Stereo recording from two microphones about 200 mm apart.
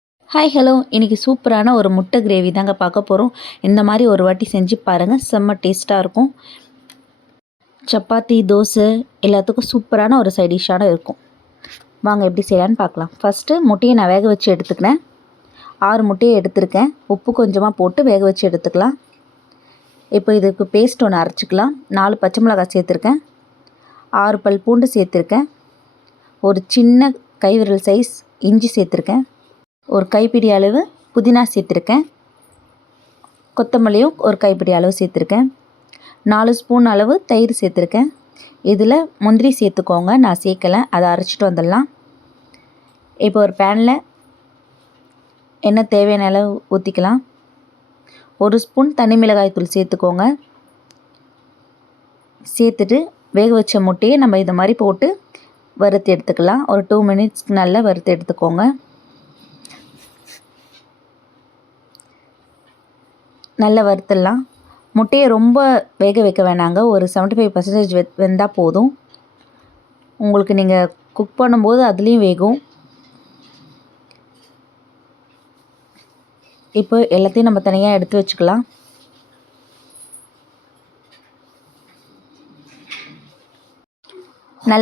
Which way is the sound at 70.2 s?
10° left (ahead or behind).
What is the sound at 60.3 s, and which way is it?
Dog, 15° left (ahead or behind).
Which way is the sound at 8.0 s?
30° left (ahead or behind).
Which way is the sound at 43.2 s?
10° left (ahead or behind).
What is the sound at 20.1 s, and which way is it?
Speech, 15° left (ahead or behind).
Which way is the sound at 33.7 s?
15° left (ahead or behind).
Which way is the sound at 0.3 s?
25° left (ahead or behind).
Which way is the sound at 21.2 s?
15° left (ahead or behind).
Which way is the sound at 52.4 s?
15° left (ahead or behind).